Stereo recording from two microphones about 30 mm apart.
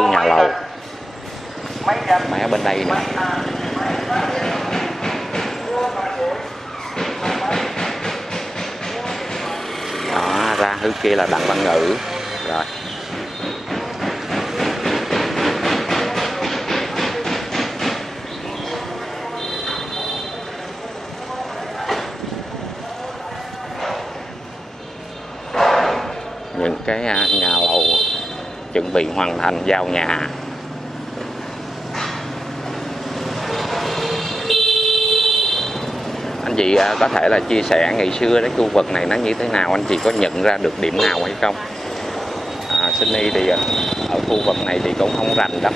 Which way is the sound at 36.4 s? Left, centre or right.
Left.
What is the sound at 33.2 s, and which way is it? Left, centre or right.
Vehicle, centre.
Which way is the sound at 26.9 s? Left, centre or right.
Left.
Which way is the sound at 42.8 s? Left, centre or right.
Centre.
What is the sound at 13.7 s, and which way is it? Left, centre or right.
Train, centre.